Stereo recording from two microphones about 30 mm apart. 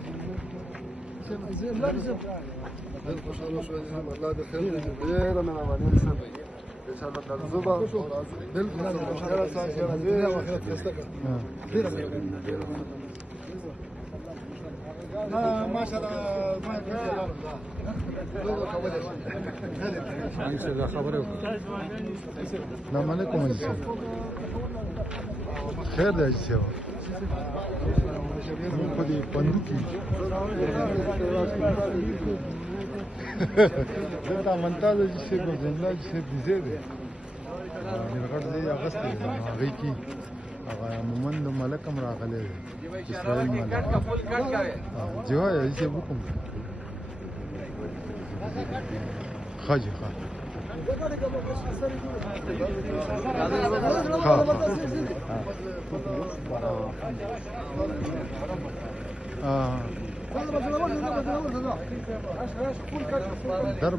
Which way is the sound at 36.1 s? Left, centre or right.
Right.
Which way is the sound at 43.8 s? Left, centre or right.
Centre.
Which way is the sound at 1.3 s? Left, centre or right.
Right.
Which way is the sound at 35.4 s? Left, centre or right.
Centre.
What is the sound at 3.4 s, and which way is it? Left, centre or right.
A man's voice, right.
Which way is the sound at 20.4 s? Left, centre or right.
Right.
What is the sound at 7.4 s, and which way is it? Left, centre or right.
A man's voice, right.